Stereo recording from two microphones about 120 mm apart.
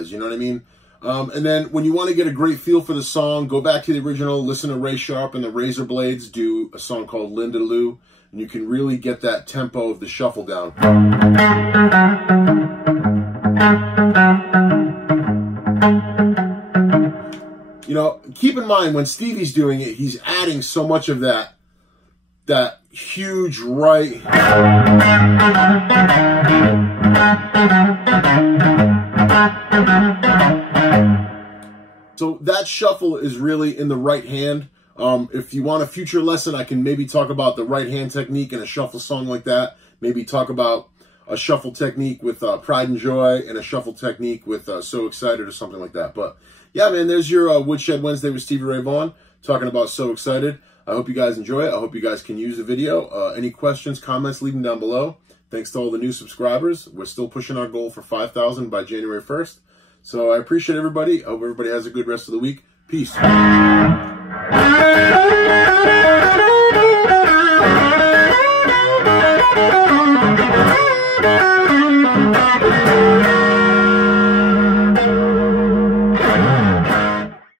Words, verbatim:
You know what I mean? Um, and then when you want to get a great feel for the song, go back to the original, listen to Ray Sharp and the Razor Blades do a song called Linda Lou, and you can really get that tempo of the shuffle down. You know, keep in mind when Stevie's doing it, he's adding so much of that, that huge right. So that shuffle is really in the right hand. Um, if you want a future lesson, I can maybe talk about the right hand technique in a shuffle song like that. Maybe talk about a shuffle technique with uh, Pride and Joy and a shuffle technique with uh, So Excited or something like that. But yeah, man, there's your uh, Woodshed Wednesday with Stevie Ray Vaughan talking about So Excited. I hope you guys enjoy it. I hope you guys can use the video. Uh, any questions, comments, leave them down below. Thanks to all the new subscribers. We're still pushing our goal for five thousand by January first. So I appreciate everybody. I hope everybody has a good rest of the week. Peace.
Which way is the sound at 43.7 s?
75° left (ahead or behind).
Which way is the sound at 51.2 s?
75° left (ahead or behind).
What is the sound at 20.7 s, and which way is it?
Speech, 20° left (ahead or behind).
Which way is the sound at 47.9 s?
70° left (ahead or behind).